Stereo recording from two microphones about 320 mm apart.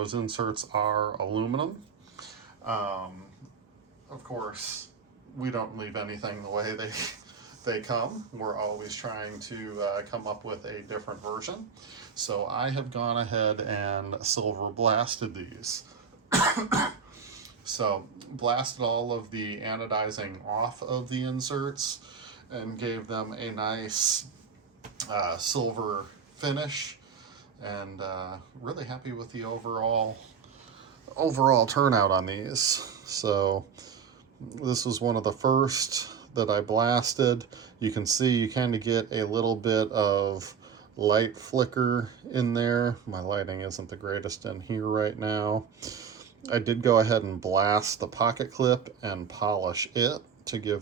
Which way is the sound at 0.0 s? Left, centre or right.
Centre.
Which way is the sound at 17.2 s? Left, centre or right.
Centre.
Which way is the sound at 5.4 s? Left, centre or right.
Centre.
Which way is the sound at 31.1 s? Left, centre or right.
Centre.